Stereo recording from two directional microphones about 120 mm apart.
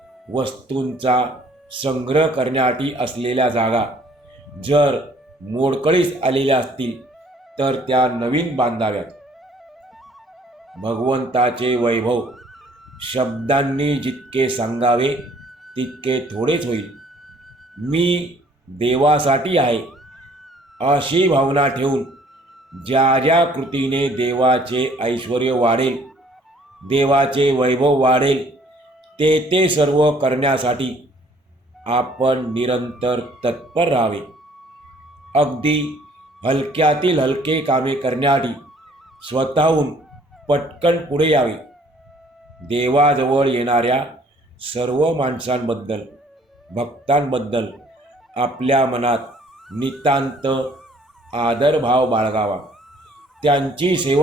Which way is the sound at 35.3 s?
50° right (ahead or behind).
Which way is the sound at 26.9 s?
50° right (ahead or behind).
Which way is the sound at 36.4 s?
45° right (ahead or behind).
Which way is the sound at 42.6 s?
50° right (ahead or behind).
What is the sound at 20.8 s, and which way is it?
Speech, 45° right (ahead or behind).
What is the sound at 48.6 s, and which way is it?
A man's voice, 50° right (ahead or behind).